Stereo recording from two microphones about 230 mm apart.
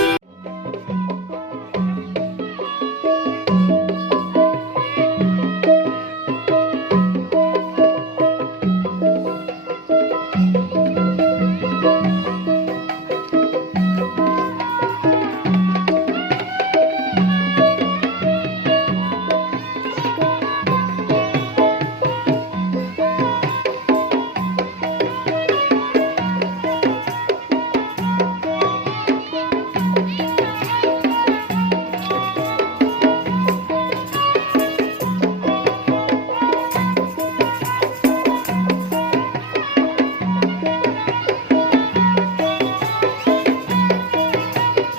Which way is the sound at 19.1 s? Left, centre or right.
Right.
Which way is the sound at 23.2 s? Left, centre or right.
Right.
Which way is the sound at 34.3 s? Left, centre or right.
Right.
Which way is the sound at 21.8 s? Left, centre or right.
Right.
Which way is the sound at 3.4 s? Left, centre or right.
Right.